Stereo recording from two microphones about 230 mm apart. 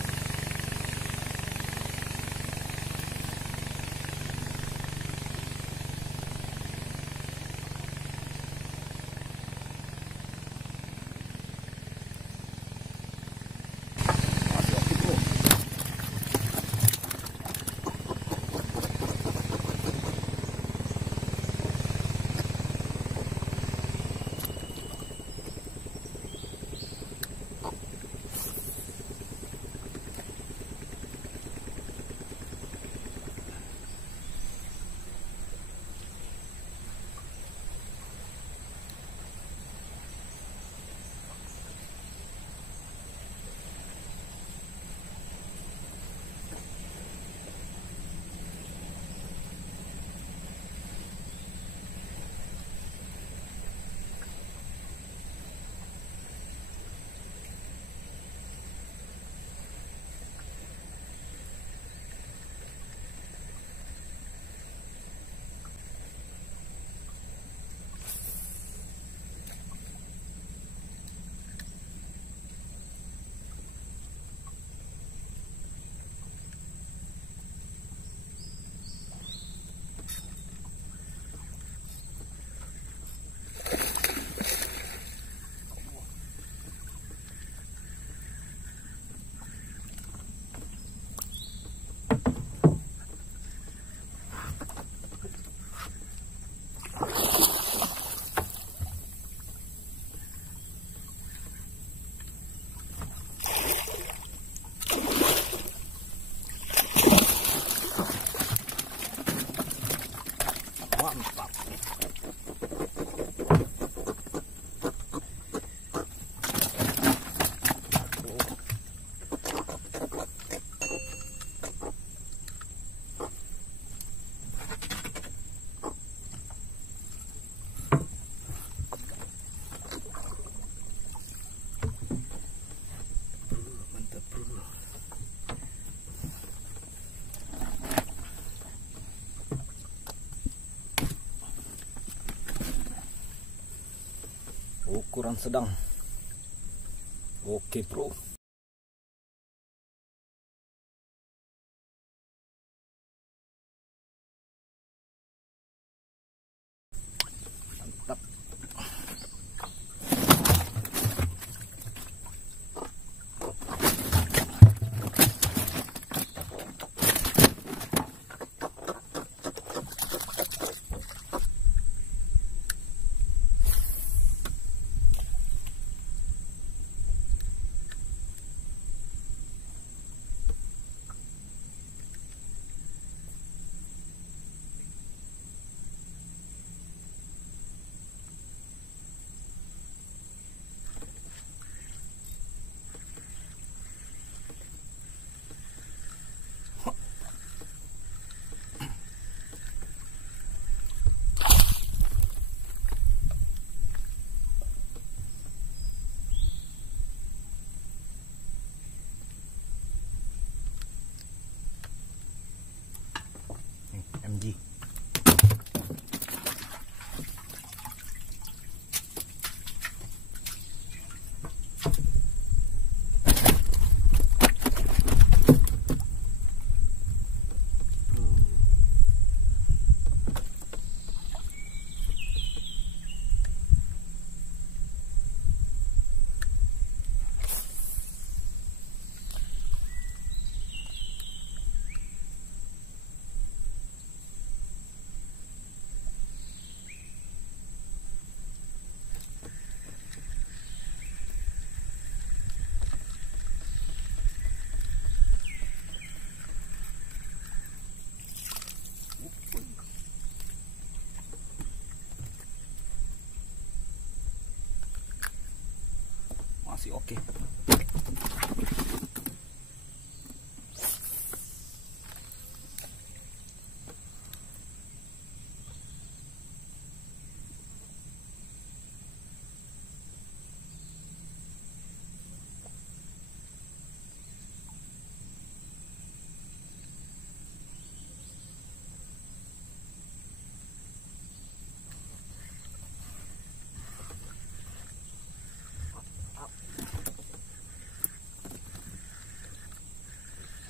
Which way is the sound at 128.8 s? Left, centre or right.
Centre.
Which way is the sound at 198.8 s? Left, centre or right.
Centre.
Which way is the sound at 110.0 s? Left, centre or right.
Centre.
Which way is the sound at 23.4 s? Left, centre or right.
Centre.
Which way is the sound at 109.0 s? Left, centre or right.
Centre.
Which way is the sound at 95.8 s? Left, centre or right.
Centre.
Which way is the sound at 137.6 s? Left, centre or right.
Centre.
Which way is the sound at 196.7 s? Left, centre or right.
Centre.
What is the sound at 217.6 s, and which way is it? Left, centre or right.
Water, centre.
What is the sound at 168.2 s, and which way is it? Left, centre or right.
Chicken, centre.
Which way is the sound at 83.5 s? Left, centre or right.
Left.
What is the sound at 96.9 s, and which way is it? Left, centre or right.
Boat, centre.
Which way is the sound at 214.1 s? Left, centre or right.
Centre.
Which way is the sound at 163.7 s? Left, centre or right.
Centre.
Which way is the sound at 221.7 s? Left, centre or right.
Centre.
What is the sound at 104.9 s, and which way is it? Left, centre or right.
Splash, left.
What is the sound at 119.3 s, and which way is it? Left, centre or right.
Pig, centre.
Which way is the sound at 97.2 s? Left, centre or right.
Right.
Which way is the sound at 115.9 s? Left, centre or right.
Centre.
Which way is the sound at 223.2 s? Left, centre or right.
Centre.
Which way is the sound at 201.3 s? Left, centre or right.
Left.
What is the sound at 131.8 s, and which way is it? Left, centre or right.
Rowboat, centre.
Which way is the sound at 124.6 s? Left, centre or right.
Centre.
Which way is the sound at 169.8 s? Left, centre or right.
Centre.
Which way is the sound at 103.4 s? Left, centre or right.
Left.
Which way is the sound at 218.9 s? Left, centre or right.
Centre.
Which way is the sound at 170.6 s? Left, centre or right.
Centre.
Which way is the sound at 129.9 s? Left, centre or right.
Centre.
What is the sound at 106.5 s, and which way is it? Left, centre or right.
Slosh, left.